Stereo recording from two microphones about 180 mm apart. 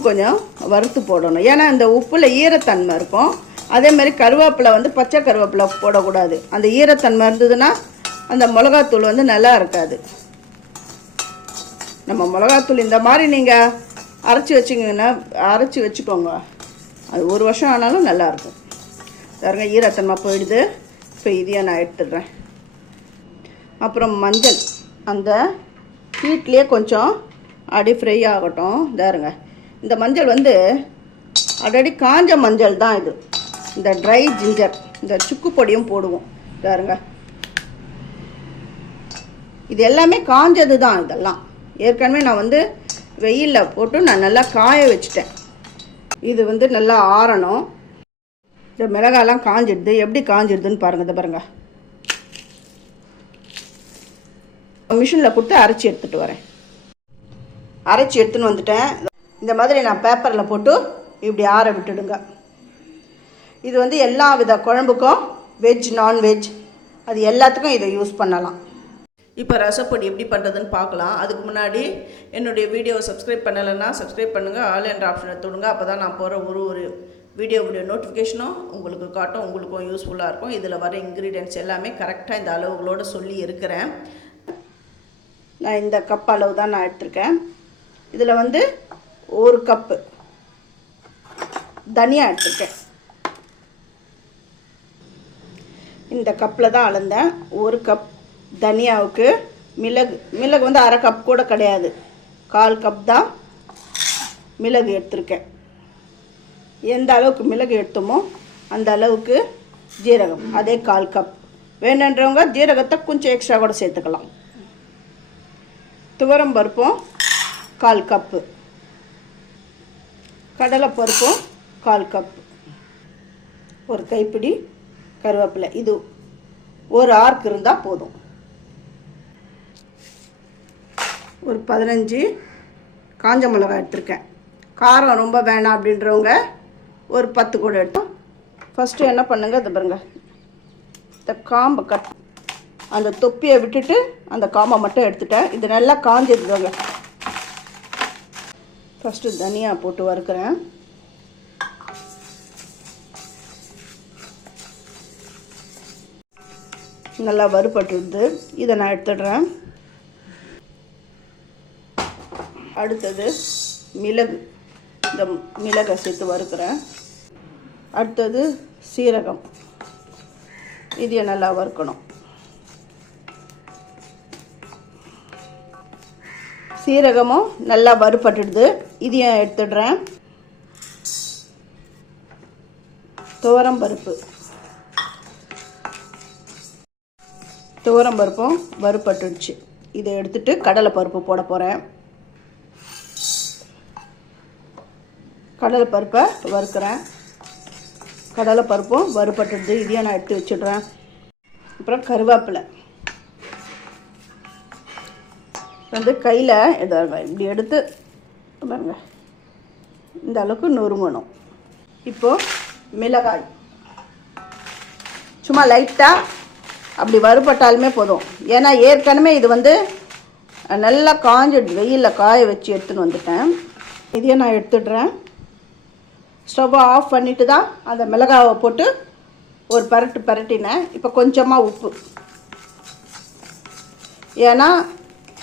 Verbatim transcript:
கொஞ்சம் வறுத்து போடணும். ஏன்னா இந்த உப்பில் ஈரத்தன்மை இருக்கும். அதே மாதிரி கருவேப்பிலை வந்து பச்சை கருவேப்பிலை போடக்கூடாது. அந்த ஈரத்தன்மை இருந்ததுன்னா அந்த மிளகாத்தூள் வந்து நல்லா இருக்காது. நம்ம மிளகாத்தூள் இந்த மாதிரி நீங்கள் அரைச்சி வச்சிங்கன்னா அரைச்சி வச்சுக்கோங்க, அது ஒரு வருஷம் ஆனாலும் நல்லாயிருக்கும். பாருங்க ஈரத்தன்மை போயிடுது. இப்போ இதையும் நான் எடுத்துடுறேன். அப்புறம் மஞ்சள் அந்த ஹீட்லேயே கொஞ்சம் அடி ஃப்ரை ஆகட்டும். இதாருங்க இந்த மஞ்சள் வந்து அடடி காஞ்ச மஞ்சள் தான் இது. இந்த ட்ரை ஜிஞ்சர் இந்த சுக்கு பொடியும் போடுவோம். இதாருங்க இது எல்லாமே காஞ்சது தான். இதெல்லாம் ஏற்கனவே நான் வந்து வெயிலில் போட்டு நான் நல்லா காய வச்சுட்டேன். இது வந்து நல்லா ஆறணும். இந்த மிளகாலாம் காஞ்சிடுது. எப்படி காஞ்சிடுதுன்னு பாருங்கள். இதை பாருங்கள், மிஷினில் கொடுத்து அரைச்சி எடுத்துகிட்டு வரேன். அரைச்சி எடுத்துன்னு வந்துட்டேன். இந்த மாதிரி நான் பேப்பரில் போட்டு இப்படி ஆற விட்டுடுங்க. இது வந்து எல்லா வித குழம்புக்கும் வெஜ் நான்வெஜ் அது எல்லாத்துக்கும் இதை யூஸ் பண்ணலாம். இப்போ ரசப்பொடி எப்படி பண்ணுறதுன்னு பார்க்கலாம். அதுக்கு முன்னாடி என்னுடைய வீடியோவை சப்ஸ்கிரைப் பண்ணலைன்னா சப்ஸ்கிரைப் பண்ணுங்கள். ஆல் என்ற ஆப்ஷனை தொடுங்க. அப்போ தான் நான் போகிற ஒரு ஒரு வீடியோவுடைய நோட்டிஃபிகேஷனும் உங்களுக்கு காட்டும். உங்களுக்கும் யூஸ்ஃபுல்லாக இருக்கும். இதில் வர இன்க்ரீடியன்ட்ஸ் எல்லாமே கரெக்டாக இந்த அளவுகளோடு சொல்லி இருக்கிறேன். நான் இந்த கப் அளவு தான் நான் எடுத்திருக்கேன். இதில் வந்து ஒரு கப்பு தனியா எடுத்துருக்கேன். இந்த கப்பில் தான் அளந்தேன். ஒரு கப் தனியாவுக்கு மிளகு மிளகு வந்து அரை கப் கூட கிடையாது, கால் கப் தான் மிளகு எடுத்திருக்கேன். எந்த அளவுக்கு மிளகு எடுத்தோமோ அந்த அளவுக்கு ஜீரகம் அதே கால் கப். வேணுன்றவங்க ஜீரகத்தை கொஞ்சம் எக்ஸ்ட்ரா கூட சேர்த்துக்கலாம். துவரம் பருப்பும் கால் கப்பு, கடலை பருப்பும் கால் கப், ஒரு கைப்பிடி கருவேப்பிலை. இது ஒரு ஆர்க் இருந்தால் போதும். ஒரு பதினஞ்சு காஞ்ச மிளகாய் எடுத்திருக்கேன். காரம் ரொம்ப வேணாம் அப்படின்றவங்க ஒரு பத்து கூட எடுத்தோம். ஃபஸ்ட்டு என்ன பண்ணுங்க, இதை பாருங்க, இந்த காம்பை கட் அந்த தொப்பியை விட்டுட்டு அந்த காம்பை மட்டும் எடுத்துட்டேன். இது நல்லா காஞ்சிருந்தாங்க. ஃபஸ்ட்டு தனியா போட்டு வறுக்கிறேன். நல்லா வறுபட்டுடுது. இதை நான் எடுத்துடுறேன். அடுத்தது மிளகு, இந்த மிளகை சேர்த்து வறுக்கிறேன். அடுத்தது சீரகம், இதையை நல்லா வறுக்கணும். சீரகமும் நல்லா வறுபட்டுடுது. இதையும் எடுத்துடுறேன். துவரம் பருப்பு, துவரம் பருப்பும் வறுபட்டுடுச்சு. இதை எடுத்துட்டு கடலை பருப்பு போட போகிறேன். கடலை பருப்பை வறுக்கிறேன். கடலை பருப்பும் வறுபட்டுடுது. இதையும் நான் எடுத்து வச்சுடுறேன். அப்புறம் கருவேப்பிலை வந்து கையில் எதாவது இப்படி எடுத்து பாருங்க, இந்த அளவுக்கு நொறுங்கணும். இப்போது மிளகாய் சும்மா லைட்டாக அப்படி வறுபட்டாலுமே போதும். ஏன்னா ஏற்கனவே இது வந்து நல்லா காஞ்சிடுது. வெயிலில் காய வச்சு எடுத்துன்னு வந்துட்டேன். இதையும் நான் எடுத்துடுறேன். ஸ்டவ்வை ஆஃப் பண்ணிவிட்டு தான் அந்த மிளகாவை போட்டு ஒரு பரட்டு பரட்டினேன். இப்போ கொஞ்சமாக உப்பு, ஏன்னா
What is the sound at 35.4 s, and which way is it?
Speech, 50° left (ahead or behind).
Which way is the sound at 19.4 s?
50° left (ahead or behind).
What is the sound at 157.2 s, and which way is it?
Speech, 35° left (ahead or behind).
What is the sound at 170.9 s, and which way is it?
Speech, 30° left (ahead or behind).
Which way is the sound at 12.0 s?
50° left (ahead or behind).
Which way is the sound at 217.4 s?
25° left (ahead or behind).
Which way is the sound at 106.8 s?
50° left (ahead or behind).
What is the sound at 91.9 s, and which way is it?
Speech, 50° left (ahead or behind).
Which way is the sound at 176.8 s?
30° left (ahead or behind).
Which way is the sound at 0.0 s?
50° left (ahead or behind).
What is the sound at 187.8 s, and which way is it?
Speech, 30° left (ahead or behind).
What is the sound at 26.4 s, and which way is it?
Speech, 25° left (ahead or behind).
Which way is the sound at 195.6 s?
30° left (ahead or behind).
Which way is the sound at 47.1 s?
30° left (ahead or behind).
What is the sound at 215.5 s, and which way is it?
A woman's voice, 15° left (ahead or behind).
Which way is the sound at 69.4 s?
50° left (ahead or behind).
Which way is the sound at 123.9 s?
45° left (ahead or behind).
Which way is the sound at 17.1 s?
45° left (ahead or behind).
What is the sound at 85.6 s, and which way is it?
Speech, 50° left (ahead or behind).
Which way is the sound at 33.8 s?
50° left (ahead or behind).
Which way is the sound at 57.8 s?
5° left (ahead or behind).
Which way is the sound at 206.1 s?
25° left (ahead or behind).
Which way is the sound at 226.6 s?
35° left (ahead or behind).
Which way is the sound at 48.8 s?
35° left (ahead or behind).